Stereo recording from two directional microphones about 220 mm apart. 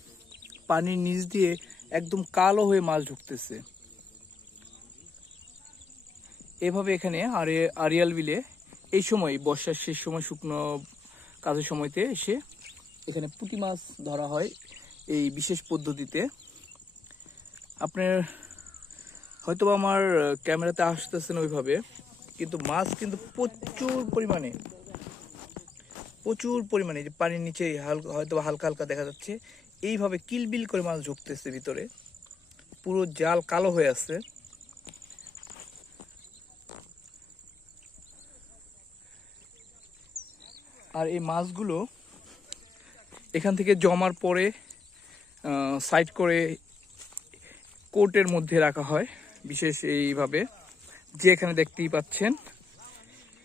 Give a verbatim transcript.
পানির নিচ দিয়ে একদম কালো হয়ে মাছ ঢুকতেছে। এভাবে এখানে আড়িয়াল বিলে এই সময় বর্ষার শেষ সময় শুকনো কাজের সময়তে এসে এখানে পুঁটি মাছ ধরা হয় এই বিশেষ পদ্ধতিতে। আপনার হয়তো আমার ক্যামেরাতে আসতেছেন ওইভাবে, কিন্তু মাছ কিন্তু প্রচুর পরিমাণে প্রচুর পরিমাণে যে পানির নিচে হালকা হয়তো হালকা হালকা দেখা যাচ্ছে, এইভাবে কিলবিল করে মাছ ঢুকতেছে ভিতরে, পুরো জাল কালো হয়ে আছে। আর এই মাছগুলো এখান থেকে জমার পরে সাইড করে কোর্টের মধ্যে রাখা হয় বিশেষ এইভাবে, যে এখানে দেখতেই পাচ্ছেন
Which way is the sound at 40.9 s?
5° left (ahead or behind).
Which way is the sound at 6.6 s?
5° right (ahead or behind).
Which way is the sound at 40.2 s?
30° right (ahead or behind).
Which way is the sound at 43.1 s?
Centre (ahead or behind).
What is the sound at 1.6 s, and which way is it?
Speech, centre (ahead or behind).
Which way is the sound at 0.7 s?
10° right (ahead or behind).